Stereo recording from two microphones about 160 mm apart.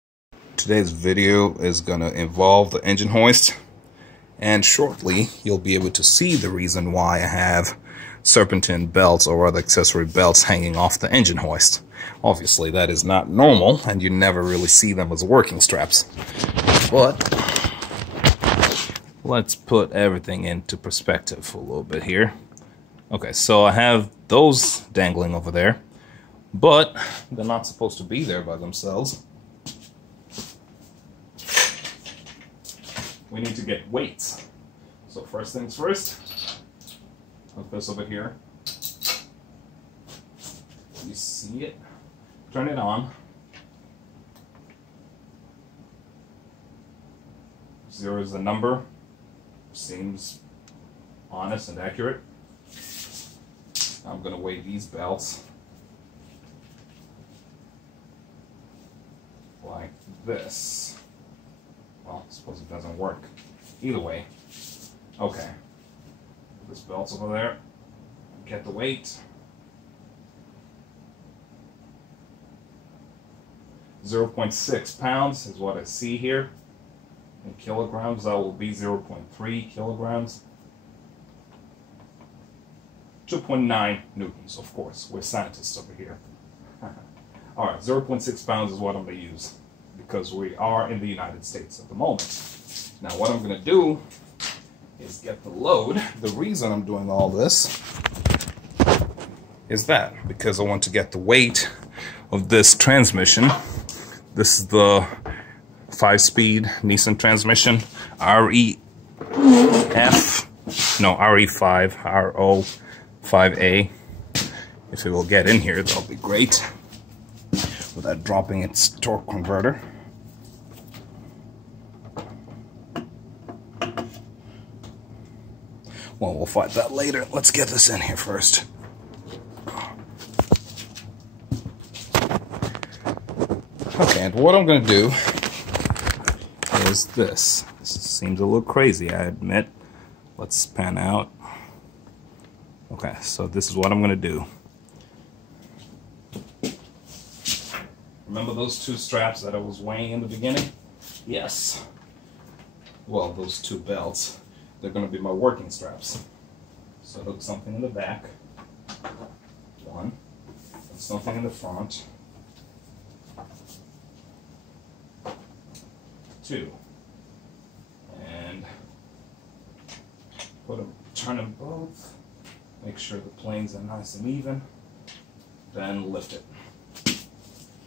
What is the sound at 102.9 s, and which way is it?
Speech, 15° left (ahead or behind).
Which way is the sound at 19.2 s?
10° left (ahead or behind).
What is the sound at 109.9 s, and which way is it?
Speech, 20° left (ahead or behind).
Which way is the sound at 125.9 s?
10° right (ahead or behind).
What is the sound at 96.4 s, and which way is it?
Speech, 25° left (ahead or behind).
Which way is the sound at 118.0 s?
10° right (ahead or behind).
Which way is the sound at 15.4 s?
30° left (ahead or behind).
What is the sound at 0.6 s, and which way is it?
Speech, 15° left (ahead or behind).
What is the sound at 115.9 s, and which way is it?
Speech, 25° right (ahead or behind).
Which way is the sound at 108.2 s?
Centre (ahead or behind).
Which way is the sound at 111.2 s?
10° left (ahead or behind).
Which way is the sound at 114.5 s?
25° left (ahead or behind).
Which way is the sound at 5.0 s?
30° left (ahead or behind).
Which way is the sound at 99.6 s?
10° left (ahead or behind).